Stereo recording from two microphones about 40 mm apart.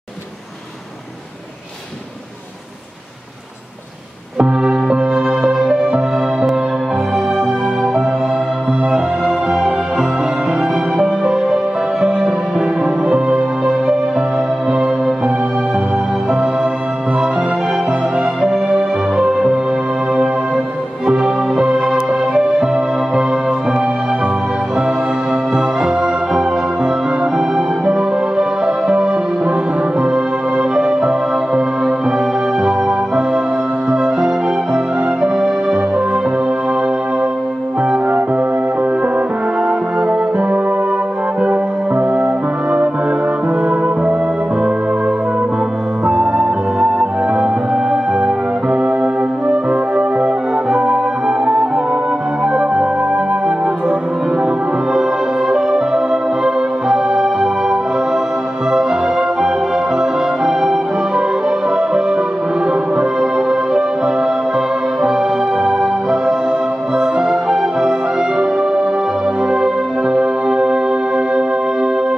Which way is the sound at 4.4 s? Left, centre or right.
Right.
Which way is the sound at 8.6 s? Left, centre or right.
Right.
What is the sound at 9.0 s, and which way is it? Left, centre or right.
Music, centre.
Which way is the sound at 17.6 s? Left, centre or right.
Centre.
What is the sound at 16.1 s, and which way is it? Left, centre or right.
Music, centre.